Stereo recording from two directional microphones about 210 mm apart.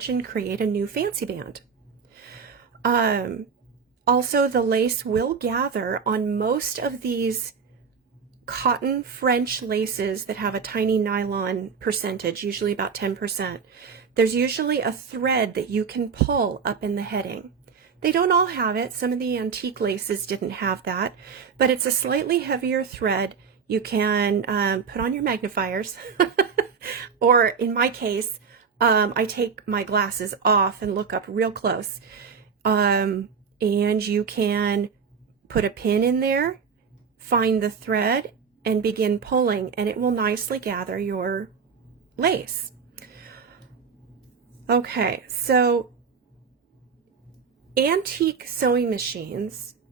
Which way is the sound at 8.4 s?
50° right (ahead or behind).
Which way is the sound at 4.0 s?
45° right (ahead or behind).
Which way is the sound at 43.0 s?
45° right (ahead or behind).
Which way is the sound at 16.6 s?
45° right (ahead or behind).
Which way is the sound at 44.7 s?
50° right (ahead or behind).